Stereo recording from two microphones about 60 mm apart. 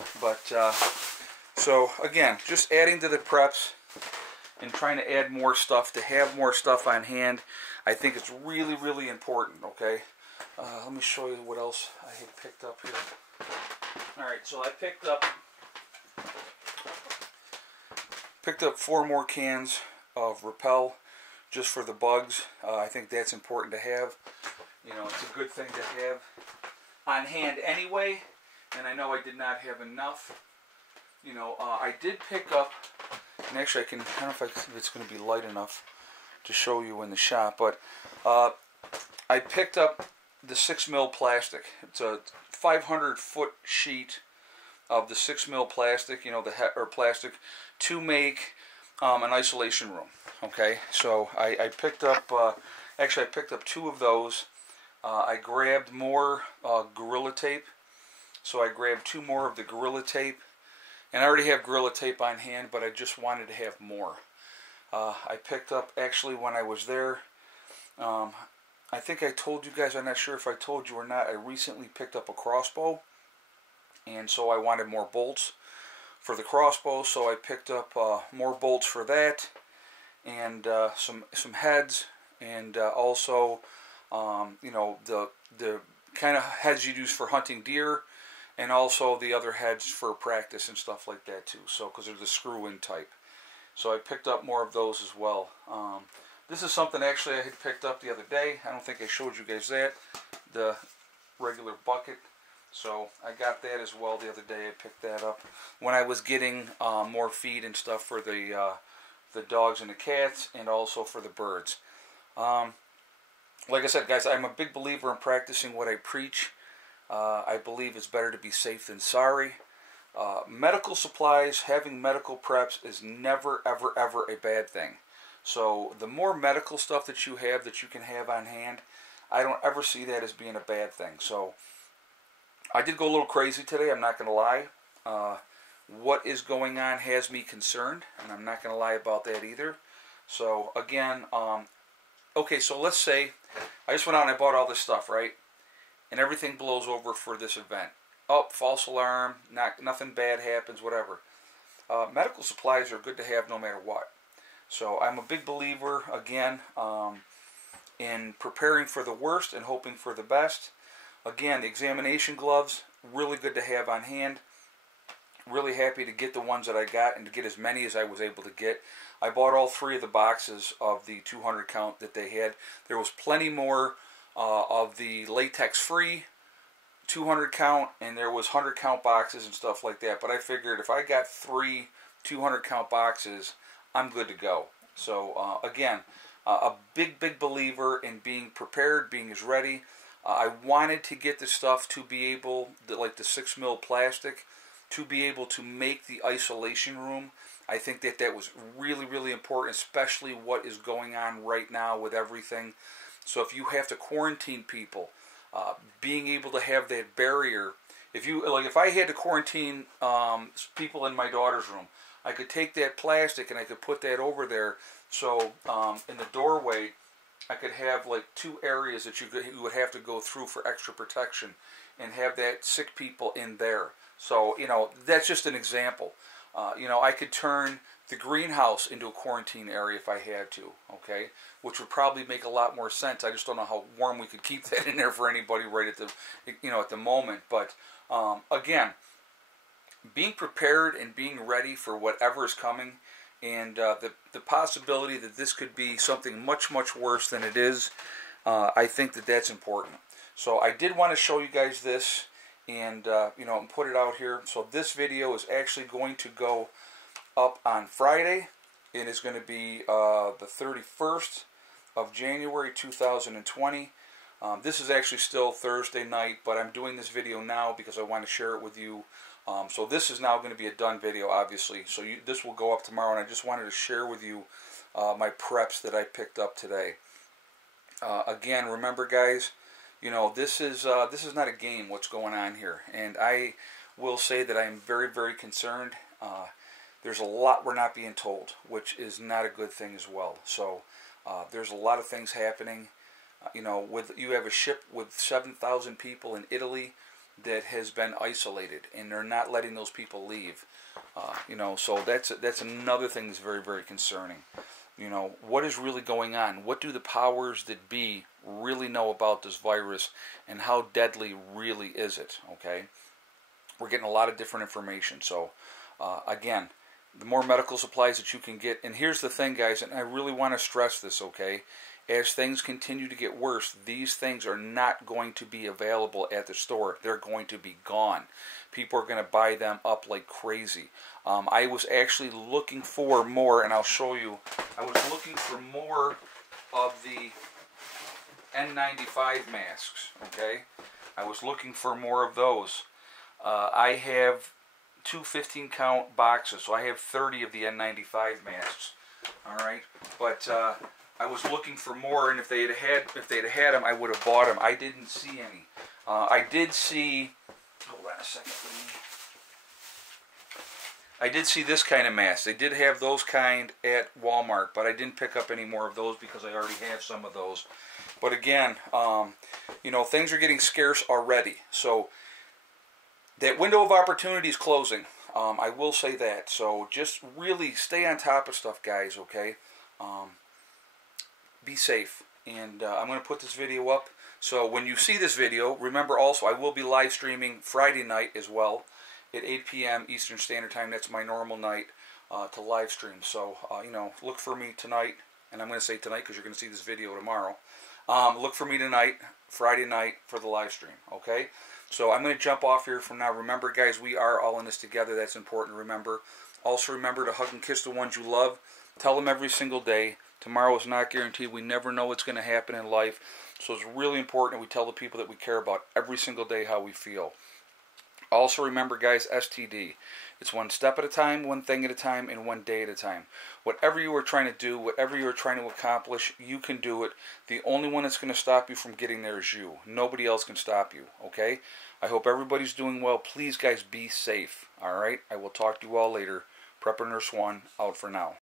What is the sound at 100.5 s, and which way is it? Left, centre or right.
Speech, right.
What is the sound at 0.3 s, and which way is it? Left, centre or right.
Speech, centre.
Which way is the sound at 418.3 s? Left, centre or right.
Right.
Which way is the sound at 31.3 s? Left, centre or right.
Right.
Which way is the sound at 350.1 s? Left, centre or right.
Centre.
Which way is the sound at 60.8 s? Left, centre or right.
Right.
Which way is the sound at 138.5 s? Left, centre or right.
Right.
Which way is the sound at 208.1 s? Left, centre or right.
Right.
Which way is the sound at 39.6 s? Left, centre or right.
Right.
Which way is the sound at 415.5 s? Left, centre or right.
Right.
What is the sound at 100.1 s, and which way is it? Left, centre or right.
Speech, centre.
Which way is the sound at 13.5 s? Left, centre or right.
Right.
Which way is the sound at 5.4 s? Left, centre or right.
Right.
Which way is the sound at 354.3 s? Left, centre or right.
Left.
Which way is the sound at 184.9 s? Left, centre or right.
Right.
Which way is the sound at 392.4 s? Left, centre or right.
Right.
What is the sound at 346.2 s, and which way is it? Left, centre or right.
Speech, centre.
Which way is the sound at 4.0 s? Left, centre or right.
Centre.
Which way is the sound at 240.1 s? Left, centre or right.
Right.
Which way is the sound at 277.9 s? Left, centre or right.
Right.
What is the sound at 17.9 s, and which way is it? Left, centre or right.
Speech, right.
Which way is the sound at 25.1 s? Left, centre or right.
Right.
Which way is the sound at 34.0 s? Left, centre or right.
Right.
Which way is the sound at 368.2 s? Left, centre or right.
Right.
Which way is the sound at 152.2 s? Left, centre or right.
Right.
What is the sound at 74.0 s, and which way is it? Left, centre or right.
Speech, right.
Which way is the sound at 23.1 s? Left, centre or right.
Right.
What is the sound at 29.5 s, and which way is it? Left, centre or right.
Speech, right.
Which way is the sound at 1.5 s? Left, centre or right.
Right.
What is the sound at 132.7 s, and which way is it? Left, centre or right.
Speech, right.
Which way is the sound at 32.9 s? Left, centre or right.
Right.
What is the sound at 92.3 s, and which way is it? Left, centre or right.
Speech, right.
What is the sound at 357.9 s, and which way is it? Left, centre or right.
Speech, centre.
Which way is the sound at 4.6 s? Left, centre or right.
Centre.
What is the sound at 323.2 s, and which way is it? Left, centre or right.
Speech, right.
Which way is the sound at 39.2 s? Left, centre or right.
Right.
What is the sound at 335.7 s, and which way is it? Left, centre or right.
Speech, centre.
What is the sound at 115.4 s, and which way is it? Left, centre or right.
Speech, right.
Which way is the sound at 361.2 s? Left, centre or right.
Centre.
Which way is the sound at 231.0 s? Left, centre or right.
Right.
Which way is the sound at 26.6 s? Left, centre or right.
Right.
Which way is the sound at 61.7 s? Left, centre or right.
Right.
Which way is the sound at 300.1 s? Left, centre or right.
Right.